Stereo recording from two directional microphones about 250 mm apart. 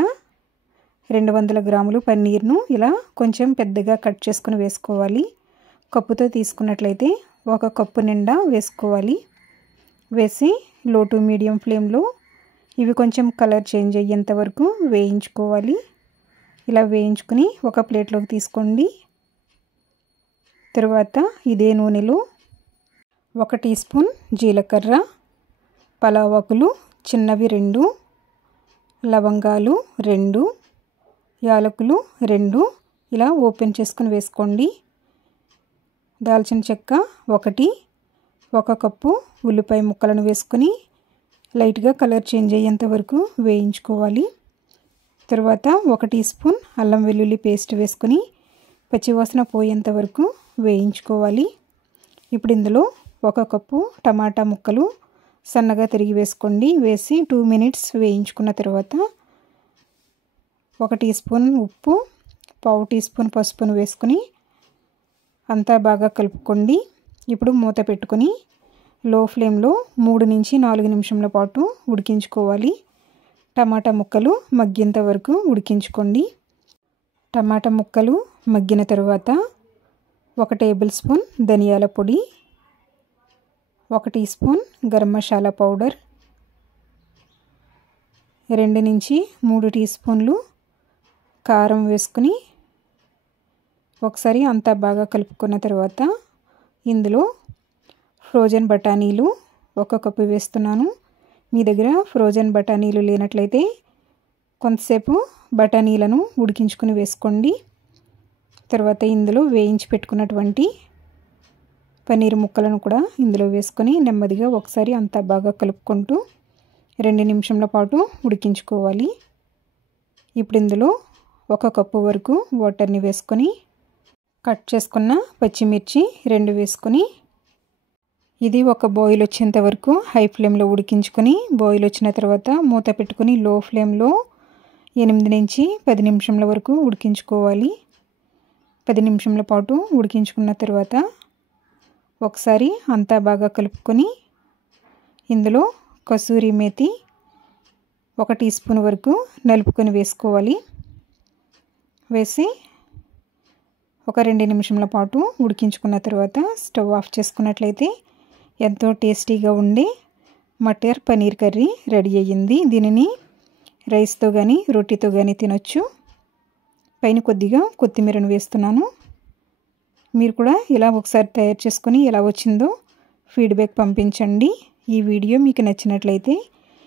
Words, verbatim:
రెండు వందల గ్రాములు పన్నీర్ను ఇలా కొంచెం పెద్దగా కట్ చేసుకుని వేసుకోవాలి. కప్పుతో తీసుకున్నట్లయితే ఒక కప్పు నిండా వేసుకోవాలి. వేసి లో టు మీడియం ఫ్లేమ్లో ఇవి కొంచెం కలర్ చేంజ్ అయ్యేంత వరకు వేయించుకోవాలి. ఇలా వేయించుకుని ఒక ప్లేట్లోకి తీసుకోండి. తరువాత ఇదే నూనెలో ఒక టీ స్పూన్ జీలకర్ర, పలావ్ ఆకులు చిన్నవి రెండు, లవంగాలు రెండు, యాలకులు రెండు ఇలా ఓపెన్ చేసుకుని వేసుకోండి. దాల్చిన చెక్క ఒకటి, ఒక కప్పు ఉల్లిపాయ ముక్కలను వేసుకుని లైట్గా కలర్ చేంజ్ అయ్యేంత వరకు వేయించుకోవాలి. తర్వాత ఒక టీ స్పూన్ అల్లం వెల్లుల్లి పేస్ట్ వేసుకుని పచ్చివాసన పోయేంత వరకు వేయించుకోవాలి. ఇప్పుడు ఇందులో ఒక కప్పు టమాటా ముక్కలు సన్నగా తరిగి వేసుకోండి. వేసి టూ మినిట్స్ వేయించుకున్న తర్వాత ఒక టీ స్పూన్ ఉప్పు, పావు టీ స్పూన్ పసుపును వేసుకుని అంతా బాగా కలుపుకోండి. ఇప్పుడు మూత పెట్టుకొని లో ఫ్లేమ్లో మూడు నుంచి నాలుగు నిమిషంల పాటు ఉడికించుకోవాలి. టమాటా ముక్కలు మగ్గేంత వరకు ఉడికించుకోండి. టమాటా ముక్కలు మగ్గిన తర్వాత ఒక టేబుల్ స్పూన్ ధనియాల పొడి, ఒక tea spoon garam masala powder, రెండు నుంచి మూడు టీ స్పూన్లు కారం వేసుకుని ఒకసారి అంతా బాగా కలుపుకున్న తర్వాత ఇందులో ఫ్రోజన్ బఠానీలు ఒక కప్పు వేస్తున్నాను. మీ దగ్గర ఫ్రోజన్ బఠానీలు లేనట్లయితే కొంతసేపు బఠానీలను ఉడికించుకుని వేసుకోండి. తర్వాత ఇందులో వేయించి పెట్టుకున్నటువంటి పన్నీర్ ముక్కలను కూడా ఇందులో వేసుకొని నెమ్మదిగా ఒకసారి అంతా బాగా కలుపుకుంటూ రెండు నిమిషంల పాటు ఉడికించుకోవాలి. ఇప్పుడు ఇందులో ఒక కప్పు వరకు వాటర్ని వేసుకొని కట్ చేసుకున్న పచ్చిమిర్చి రెండు వేసుకొని ఇది ఒక బాయిల్ వచ్చేంత వరకు హై ఫ్లేమ్లో ఉడికించుకొని బాయిల్ వచ్చిన తర్వాత మూత పెట్టుకొని లో ఫ్లేమ్లో ఎనిమిది నుంచి పది నిమిషంల వరకు ఉడికించుకోవాలి. పది నిమిషంల పాటు ఉడికించుకున్న తర్వాత ఒకసారి అంతా బాగా కలుపుకొని ఇందులో కసూరి మేతి ఒక టీ స్పూన్ వరకు నలుపుకొని వేసుకోవాలి. వేసి ఒక రెండు నిమిషంల పాటు ఉడికించుకున్న తర్వాత స్టవ్ ఆఫ్ చేసుకున్నట్లయితే ఎంతో టేస్టీగా ఉండే మటర్ పన్నీర్ కర్రీ రెడీ అయ్యింది. దీనిని రైస్తో కానీ రొట్టెతో కానీ తినొచ్చు. పైన కొద్దిగా కొత్తిమీరను వేస్తున్నాను. మీరు కూడా ఇలా ఒకసారి తయారు చేసుకొని ఎలా వచ్చిందో ఫీడ్బ్యాక్ పంపించండి. ఈ వీడియో మీకు నచ్చినట్లయితే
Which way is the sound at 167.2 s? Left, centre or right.
Right.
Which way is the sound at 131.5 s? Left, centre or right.
Right.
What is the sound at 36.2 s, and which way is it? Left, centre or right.
Speech, right.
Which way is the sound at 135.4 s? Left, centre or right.
Right.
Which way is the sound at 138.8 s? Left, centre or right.
Right.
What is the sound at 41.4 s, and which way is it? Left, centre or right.
Speech, right.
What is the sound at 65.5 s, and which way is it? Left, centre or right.
Speech, right.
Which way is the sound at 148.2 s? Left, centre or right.
Right.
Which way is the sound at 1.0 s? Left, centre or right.
Centre.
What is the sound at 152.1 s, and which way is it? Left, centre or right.
Speech, right.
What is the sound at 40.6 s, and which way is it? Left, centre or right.
Speech, centre.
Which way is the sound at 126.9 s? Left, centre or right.
Centre.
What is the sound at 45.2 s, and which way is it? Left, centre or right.
Speech, right.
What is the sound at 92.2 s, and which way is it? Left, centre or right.
Speech, centre.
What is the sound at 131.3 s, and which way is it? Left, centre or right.
Speech, centre.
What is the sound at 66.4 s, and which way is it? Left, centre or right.
Speech, right.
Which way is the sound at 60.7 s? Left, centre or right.
Right.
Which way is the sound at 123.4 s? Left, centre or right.
Centre.